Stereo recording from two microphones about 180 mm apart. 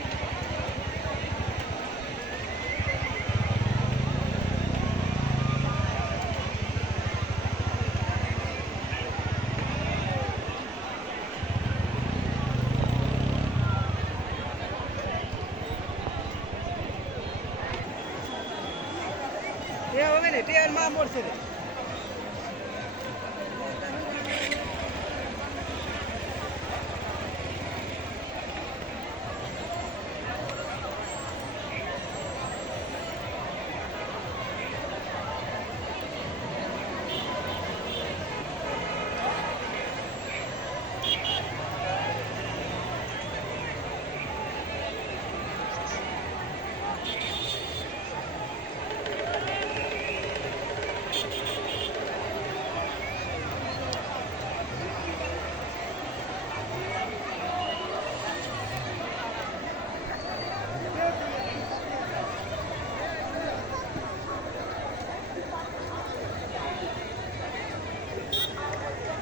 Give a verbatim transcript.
টিয়ার মা মরছে রে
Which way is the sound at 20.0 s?
70° left (ahead or behind).